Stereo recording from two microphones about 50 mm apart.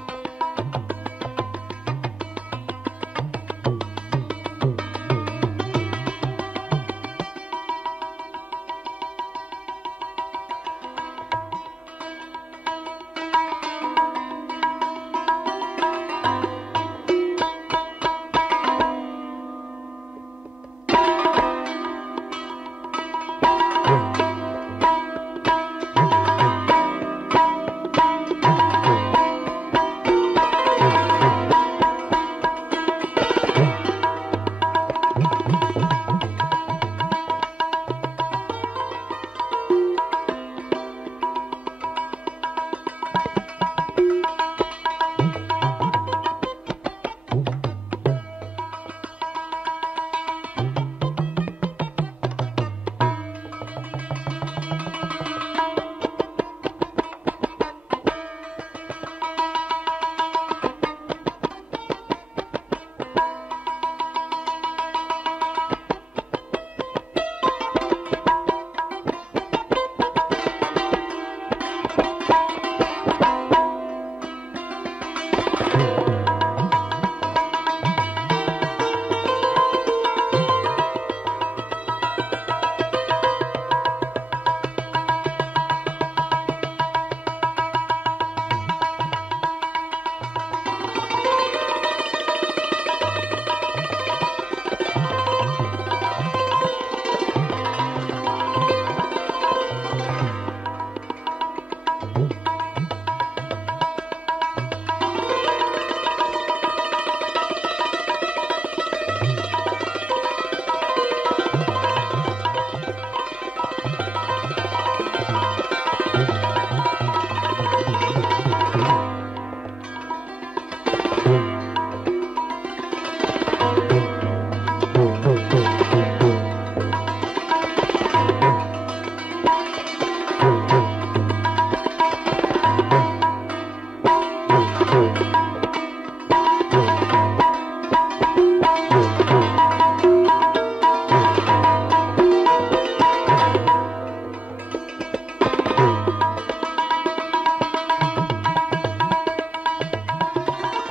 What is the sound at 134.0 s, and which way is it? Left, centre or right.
Music, right.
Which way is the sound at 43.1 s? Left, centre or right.
Right.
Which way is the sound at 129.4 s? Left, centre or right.
Right.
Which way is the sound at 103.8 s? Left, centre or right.
Right.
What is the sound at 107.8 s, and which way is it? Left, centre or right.
Music, right.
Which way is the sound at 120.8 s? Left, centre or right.
Right.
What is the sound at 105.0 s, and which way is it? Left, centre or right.
Sitar, right.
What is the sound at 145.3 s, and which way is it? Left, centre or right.
Music, right.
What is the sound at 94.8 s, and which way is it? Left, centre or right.
Music, right.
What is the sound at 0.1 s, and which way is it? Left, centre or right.
Music, right.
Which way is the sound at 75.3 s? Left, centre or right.
Right.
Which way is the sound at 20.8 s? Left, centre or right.
Right.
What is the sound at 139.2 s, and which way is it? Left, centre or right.
Music, right.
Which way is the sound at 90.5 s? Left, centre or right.
Right.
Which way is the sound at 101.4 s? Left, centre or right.
Right.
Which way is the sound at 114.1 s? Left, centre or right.
Right.